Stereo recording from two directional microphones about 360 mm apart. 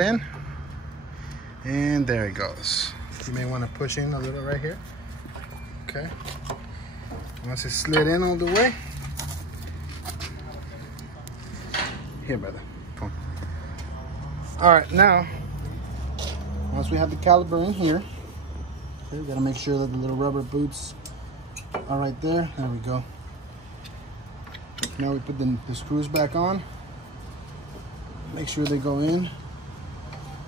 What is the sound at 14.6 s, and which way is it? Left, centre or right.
Speech, right.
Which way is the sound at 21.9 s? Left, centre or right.
Right.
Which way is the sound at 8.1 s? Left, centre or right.
Centre.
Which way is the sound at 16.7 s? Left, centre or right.
Centre.